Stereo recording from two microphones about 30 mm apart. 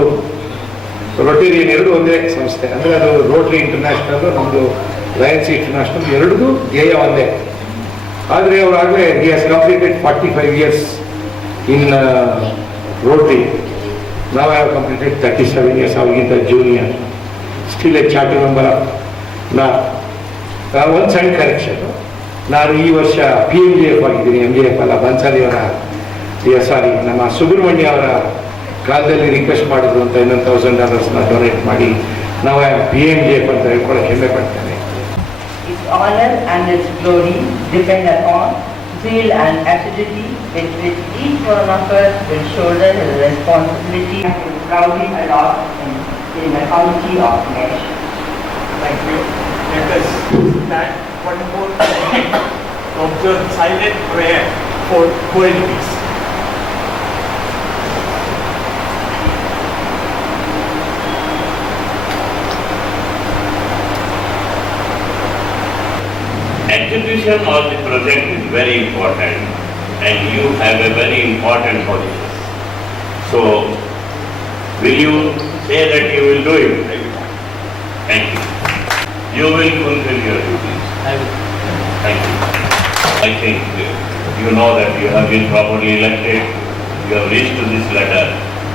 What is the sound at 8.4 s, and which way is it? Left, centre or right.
A man's voice, centre.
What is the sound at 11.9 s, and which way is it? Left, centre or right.
A man's voice, centre.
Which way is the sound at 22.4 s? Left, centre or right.
Centre.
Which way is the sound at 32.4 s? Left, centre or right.
Right.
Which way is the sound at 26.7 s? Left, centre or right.
Centre.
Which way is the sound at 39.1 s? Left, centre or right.
Centre.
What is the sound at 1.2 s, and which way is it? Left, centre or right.
A man's voice, centre.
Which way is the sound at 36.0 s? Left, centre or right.
Centre.